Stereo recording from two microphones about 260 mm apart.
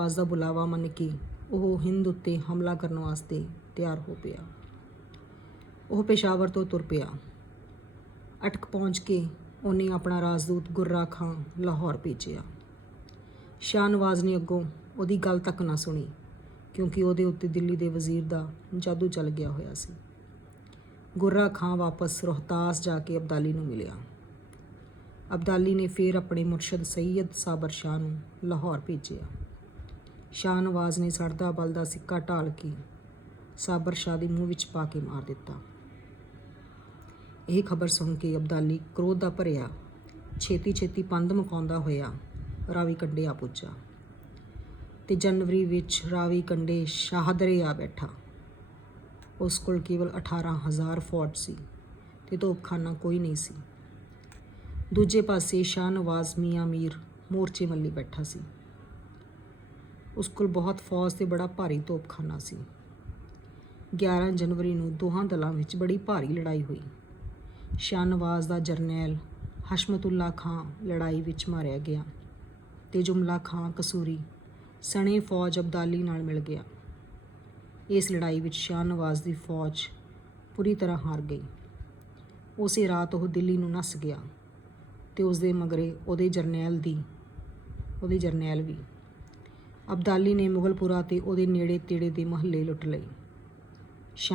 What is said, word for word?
ਆਵਾਜ਼ ਦਾ ਬੁਲਾਵਾ ਮੰਨ ਕੇ ਉਹ ਹਿੰਦ ਉੱਤੇ ਹਮਲਾ ਕਰਨ ਵਾਸਤੇ ਤਿਆਰ ਹੋ ਪਿਆ। ਉਹ ਪੇਸ਼ਾਵਰ ਤੋਂ ਤੁਰ ਪਿਆ। ਅਟਕ ਪਹੁੰਚ ਕੇ ਉਹਨੇ ਆਪਣਾ ਰਾਜਦੂਤ ਗੁਰਰਾ ਖਾਂ ਲਾਹੌਰ ਭੇਜਿਆ। ਸ਼ਾਹ ਨਵਾਜ਼ ਨੇ ਅੱਗੋਂ ਉਹਦੀ ਗੱਲ ਤੱਕ ਨਾ ਸੁਣੀ, ਕਿਉਂਕਿ ਉਹਦੇ ਉੱਤੇ ਦਿੱਲੀ ਦੇ ਵਜ਼ੀਰ ਦਾ ਜਾਦੂ ਚੱਲ ਗਿਆ ਹੋਇਆ ਸੀ। ਗੁਰਰਾ ਖਾਂ ਵਾਪਸ ਰੋਹਤਾਸ ਜਾ ਕੇ ਅਬਦਾਲੀ ਨੂੰ ਮਿਲਿਆ। ਅਬਦਾਲੀ ਨੇ ਫਿਰ ਆਪਣੇ ਮੁਰਸ਼ਦ ਸੈਯਦ ਸਾਬਰ ਸ਼ਾਹ ਨੂੰ ਲਾਹੌਰ ਭੇਜਿਆ। ਸ਼ਾਹ ਨਵਾਜ਼ ਨੇ ਸੜਦਾ ਬਲਦਾ ਸਿੱਕਾ ਢਾਲ ਕੇ ਸਾਬਰ ਸ਼ਾਹ ਦੇ ਮੂੰਹ ਵਿੱਚ ਪਾ ਕੇ ਮਾਰ ਦਿੱਤਾ। ਇਹ ਖਬਰ ਸੁਣ ਕੇ ਅਬਦਾਲੀ ਕ੍ਰੋਧ ਦਾ ਭਰਿਆ ਛੇਤੀ ਛੇਤੀ ਪੰਧ ਮੁਕਾਉਂਦਾ ਹੋਇਆ ਰਾਵੀ ਕੰਢੇ ਆ ਪੁੱਜਾ ਤੇ ਜਨਵਰੀ ਵਿੱਚ ਰਾਵੀ ਕੰਢੇ ਸ਼ਾਹਦਰੇ ਆ ਬੈਠਾ। ਉਸ ਕੋਲ ਕੇਵਲ ਅਠਾਰਾਂ ਹਜ਼ਾਰ ਫੌਜ ਸੀ ਤੇ ਤੋਪਖਾਨਾ ਕੋਈ ਨਹੀਂ ਸੀ। ਦੂਜੇ ਪਾਸੇ ਸ਼ਾਹ ਨਵਾਜ਼ ਮੀਆਂ ਮੀਰ ਮੋਰਚੇ ਮੱਲੀ ਬੈਠਾ ਸੀ। ਉਸ ਕੋਲ ਬਹੁਤ ਫੌਜ ਤੇ ਬੜਾ ਭਾਰੀ ਤੋਪਖਾਨਾ ਸੀ। ਗਿਆਰਾਂ ਜਨਵਰੀ ਨੂੰ ਦੋਹਾਂ ਦਲਾਂ ਵਿੱਚ ਬੜੀ ਭਾਰੀ ਲੜਾਈ ਹੋਈ। ਸ਼ਾਹ ਨਵਾਜ਼ ਦਾ ਜਰਨੈਲ ਹਸ਼ਮਤੁੱਲਾ ਖਾਂ ਲੜਾਈ ਵਿੱਚ ਮਾਰਿਆ ਗਿਆ ਤੇ ਜੁਮਲਾ ਖਾਂ ਕਸੂਰੀ ਸਣੇ ਫੌਜ ਅਬਦਾਲੀ ਨਾਲ ਮਿਲ ਗਿਆ। ਇਸ ਲੜਾਈ ਵਿੱਚ ਸ਼ਾਹ ਨਵਾਜ਼ ਦੀ ਫੌਜ ਪੂਰੀ ਤਰ੍ਹਾਂ ਹਾਰ ਗਈ। ਉਸੇ ਰਾਤ ਉਹ ਦਿੱਲੀ ਨੂੰ ਨੱਸ ਗਿਆ ਤੇ ਉਸਦੇ ਮਗਰੇ ਉਹਦੇ ਜਰਨੈਲ ਦੀ ਉਹਦੇ ਜਰਨੈਲ ਵੀ। ਅਬਦਾਲੀ ਨੇ ਮੁਗਲਪੁਰਾ ਤੇ ਉਹਦੇ ਨੇੜੇ ਤੇੜੇ ਦੇ ਮਹੱਲੇ ਲੁੱਟ ਲਏ।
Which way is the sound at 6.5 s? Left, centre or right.
Left.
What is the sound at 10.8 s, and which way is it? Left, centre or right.
A man's voice, left.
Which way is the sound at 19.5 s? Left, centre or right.
Left.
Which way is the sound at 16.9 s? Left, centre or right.
Left.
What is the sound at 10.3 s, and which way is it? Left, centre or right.
Speech, left.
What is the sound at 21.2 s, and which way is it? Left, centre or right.
A man's voice, left.